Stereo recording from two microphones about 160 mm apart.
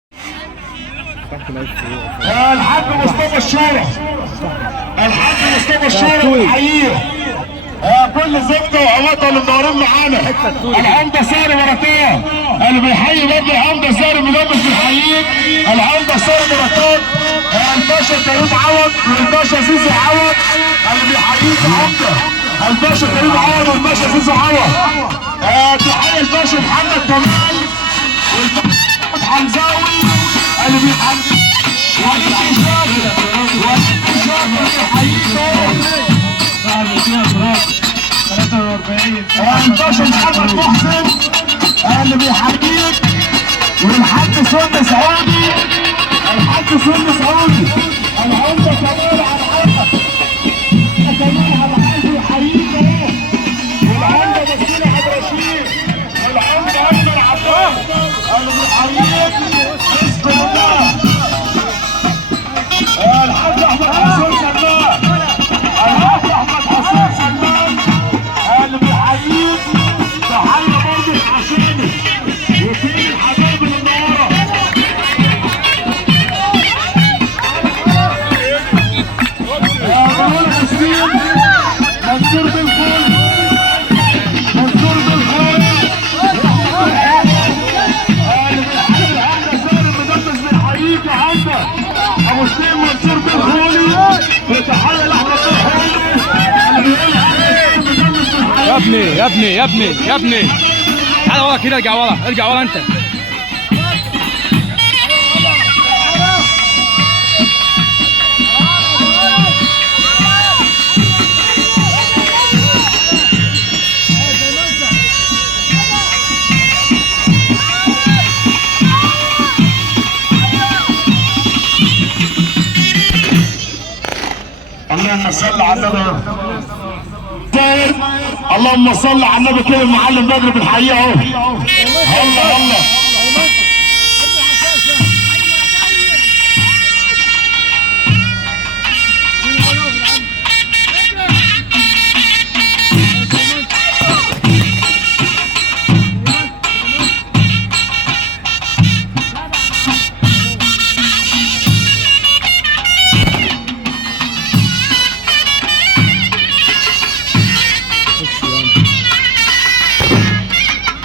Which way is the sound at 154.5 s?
30° left (ahead or behind).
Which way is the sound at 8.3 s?
50° left (ahead or behind).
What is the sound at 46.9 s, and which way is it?
Speech, 15° right (ahead or behind).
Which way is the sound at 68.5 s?
35° right (ahead or behind).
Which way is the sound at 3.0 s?
40° right (ahead or behind).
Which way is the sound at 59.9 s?
45° right (ahead or behind).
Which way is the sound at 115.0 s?
40° right (ahead or behind).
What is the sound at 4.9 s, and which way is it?
Speech, 45° right (ahead or behind).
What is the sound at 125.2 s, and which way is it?
Speech, 40° right (ahead or behind).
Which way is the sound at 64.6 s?
45° right (ahead or behind).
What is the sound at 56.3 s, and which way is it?
Music, 55° right (ahead or behind).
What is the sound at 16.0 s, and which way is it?
Speech, 30° left (ahead or behind).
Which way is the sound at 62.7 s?
45° right (ahead or behind).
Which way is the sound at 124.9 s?
25° right (ahead or behind).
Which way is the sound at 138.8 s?
45° left (ahead or behind).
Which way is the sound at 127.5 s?
60° left (ahead or behind).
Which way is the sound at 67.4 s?
50° right (ahead or behind).